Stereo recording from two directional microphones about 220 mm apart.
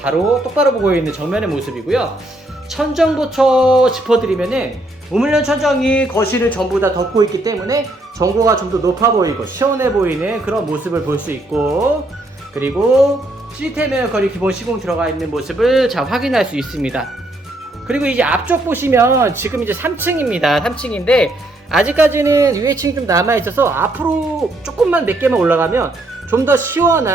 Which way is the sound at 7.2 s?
15° right (ahead or behind).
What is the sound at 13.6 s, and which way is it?
Speech, 5° right (ahead or behind).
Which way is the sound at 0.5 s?
5° right (ahead or behind).